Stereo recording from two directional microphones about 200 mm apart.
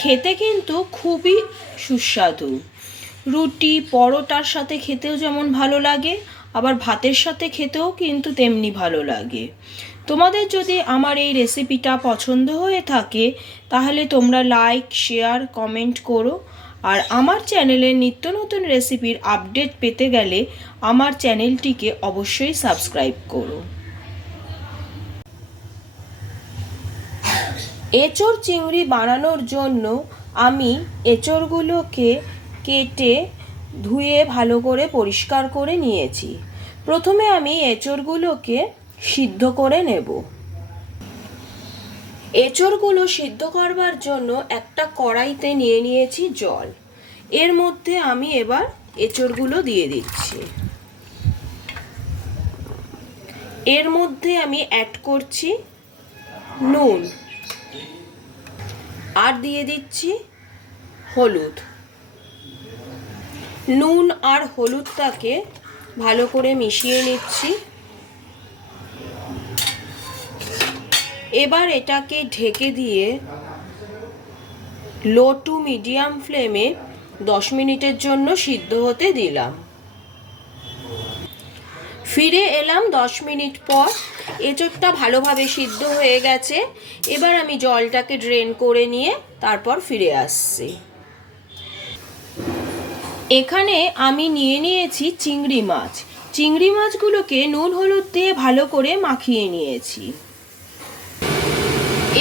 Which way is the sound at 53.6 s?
35° left (ahead or behind).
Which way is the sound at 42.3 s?
30° left (ahead or behind).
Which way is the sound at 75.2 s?
35° left (ahead or behind).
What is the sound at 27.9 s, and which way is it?
Speech, 15° right (ahead or behind).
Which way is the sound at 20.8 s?
Centre (ahead or behind).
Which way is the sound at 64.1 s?
35° left (ahead or behind).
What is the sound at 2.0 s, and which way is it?
Speech, centre (ahead or behind).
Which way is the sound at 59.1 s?
40° left (ahead or behind).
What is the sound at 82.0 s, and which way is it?
A woman's voice, 35° left (ahead or behind).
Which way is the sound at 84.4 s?
35° left (ahead or behind).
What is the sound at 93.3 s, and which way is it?
Speech, centre (ahead or behind).